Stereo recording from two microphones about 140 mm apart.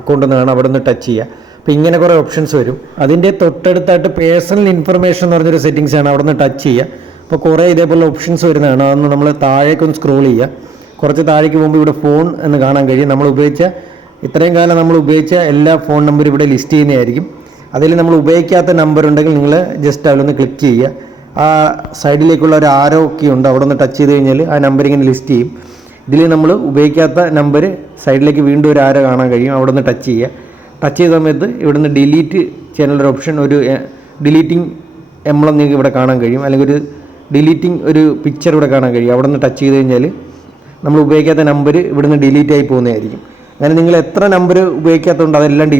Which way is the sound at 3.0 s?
45° right (ahead or behind).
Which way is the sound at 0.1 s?
30° right (ahead or behind).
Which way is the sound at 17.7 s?
25° right (ahead or behind).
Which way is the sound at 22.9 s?
25° right (ahead or behind).